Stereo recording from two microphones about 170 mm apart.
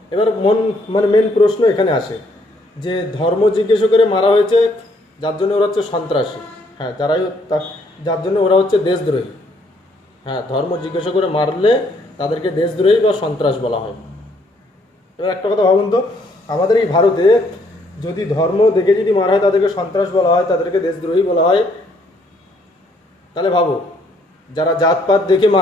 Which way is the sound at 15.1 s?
25° left (ahead or behind).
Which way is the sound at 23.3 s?
30° left (ahead or behind).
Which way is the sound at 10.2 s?
25° left (ahead or behind).